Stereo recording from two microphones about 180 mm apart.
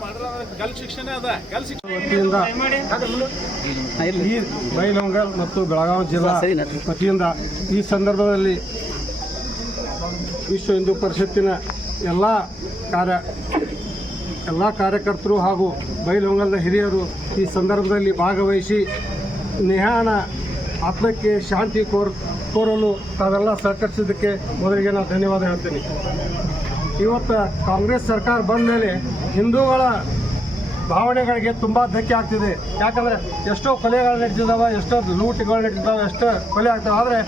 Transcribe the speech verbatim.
ಈ ಬೈಲಹೊಂಗಲ ಮತ್ತು ಬೆಳಗಾವಿ ಜಿಲ್ಲಾ ವತಿಯಿಂದ ಈ ಸಂದರ್ಭದಲ್ಲಿ ವಿಶ್ವ ಹಿಂದೂ ಪರಿಷತ್ತಿನ ಎಲ್ಲ ಕಾರ್ಯ ಎಲ್ಲ ಕಾರ್ಯಕರ್ತರು ಹಾಗೂ ಬೈಲಹೊಂಗಲದ ಹಿರಿಯರು ಈ ಸಂದರ್ಭದಲ್ಲಿ ಭಾಗವಹಿಸಿ ನೇಹಾನ ಆತ್ಮಕ್ಕೆ ಶಾಂತಿ ಕೋರ್ ಕೋರಲು ತಾವೆಲ್ಲ ಸಹಕರಿಸಿದ್ದಕ್ಕೆ ಮೊದಲಿಗೆ ನಾನು ಧನ್ಯವಾದ ಹೇಳ್ತೀನಿ. ಇವತ್ತು ಕಾಂಗ್ರೆಸ್ ಸರ್ಕಾರ ಬಂದ ಮೇಲೆ ಹಿಂದೂಗಳ ಭಾವನೆಗಳಿಗೆ ತುಂಬ ಧಕ್ಕೆ ಆಗ್ತಿದೆ. ಯಾಕಂದರೆ ಎಷ್ಟೋ ಕೊಲೆಗಳು ನಡೀತಿದ್ದಾವೆ, ಎಷ್ಟೋ ಲೂಟಿಗಳು ನಡೀತಿದ್ದಾವೆ, ಎಷ್ಟೋ ಕೊಲೆ ಆಗ್ತಾವೆ. ಆದರೆ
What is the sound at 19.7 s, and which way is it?
Speech, 5° left (ahead or behind).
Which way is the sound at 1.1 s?
Centre (ahead or behind).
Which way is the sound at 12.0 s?
10° left (ahead or behind).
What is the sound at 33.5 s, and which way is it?
Speech, 10° left (ahead or behind).